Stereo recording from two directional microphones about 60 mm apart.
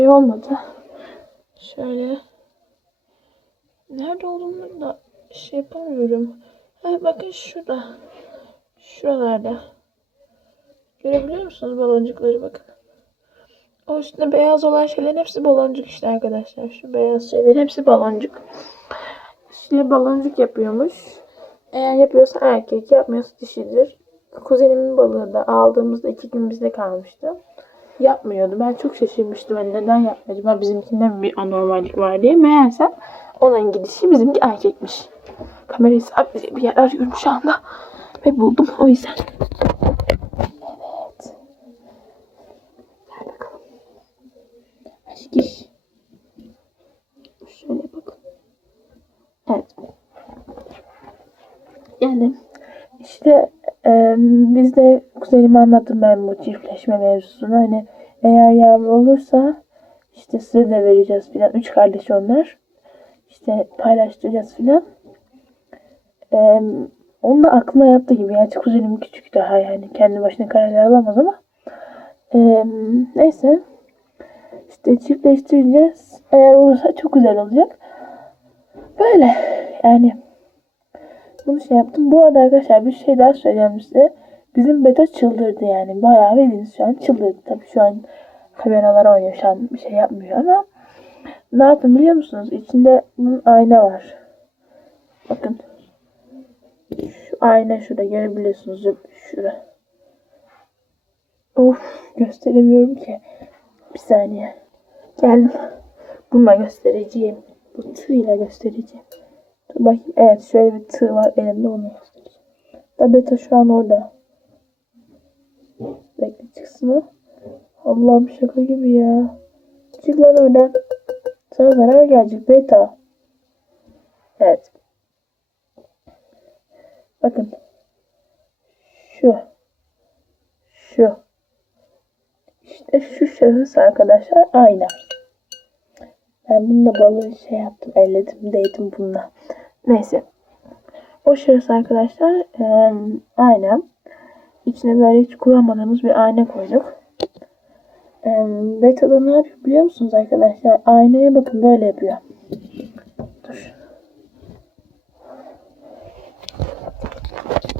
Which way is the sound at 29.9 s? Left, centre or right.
Left.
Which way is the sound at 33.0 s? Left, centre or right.
Left.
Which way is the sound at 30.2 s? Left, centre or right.
Left.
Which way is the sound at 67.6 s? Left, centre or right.
Centre.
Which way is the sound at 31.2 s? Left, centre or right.
Centre.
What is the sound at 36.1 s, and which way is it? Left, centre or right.
Speech, centre.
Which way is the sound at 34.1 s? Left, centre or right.
Centre.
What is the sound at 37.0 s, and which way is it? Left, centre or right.
Speech, centre.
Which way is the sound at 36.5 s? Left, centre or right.
Left.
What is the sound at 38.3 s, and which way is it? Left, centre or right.
Speech, left.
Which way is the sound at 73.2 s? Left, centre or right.
Centre.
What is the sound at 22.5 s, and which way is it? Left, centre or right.
Speech, left.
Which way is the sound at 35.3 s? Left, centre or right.
Left.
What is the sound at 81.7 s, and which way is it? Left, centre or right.
A woman's voice, centre.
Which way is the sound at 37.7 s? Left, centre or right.
Left.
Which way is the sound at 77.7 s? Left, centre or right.
Centre.